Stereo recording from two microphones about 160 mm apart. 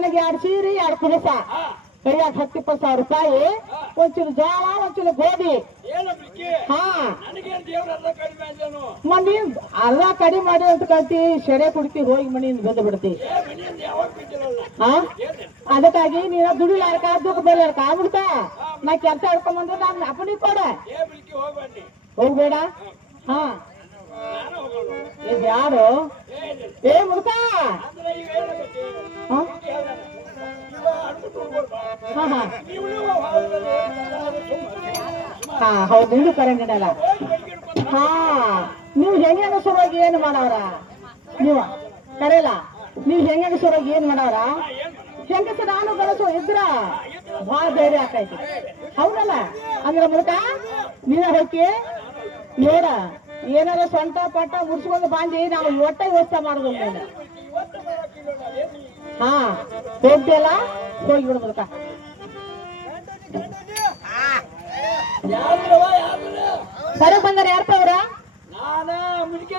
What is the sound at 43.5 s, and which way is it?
A man's voice, 50° right (ahead or behind).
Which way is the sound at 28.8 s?
45° right (ahead or behind).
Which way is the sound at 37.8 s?
50° right (ahead or behind).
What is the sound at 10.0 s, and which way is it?
A man's voice, 45° right (ahead or behind).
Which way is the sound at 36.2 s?
50° right (ahead or behind).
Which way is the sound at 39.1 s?
50° right (ahead or behind).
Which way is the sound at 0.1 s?
45° right (ahead or behind).